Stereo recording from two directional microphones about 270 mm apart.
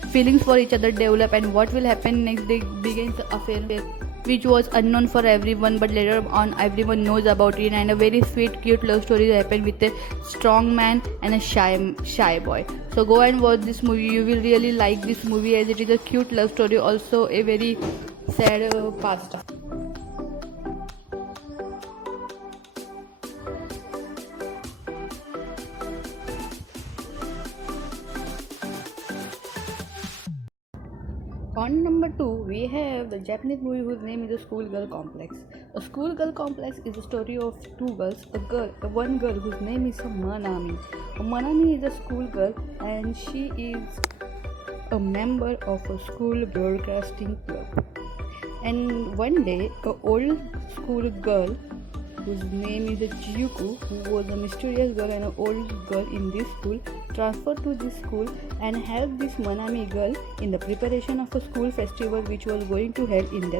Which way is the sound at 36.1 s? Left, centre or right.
Centre.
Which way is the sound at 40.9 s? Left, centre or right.
Centre.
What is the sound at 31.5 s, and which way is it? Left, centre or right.
A woman's voice, right.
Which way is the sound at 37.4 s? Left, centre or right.
Centre.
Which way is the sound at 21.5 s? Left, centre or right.
Centre.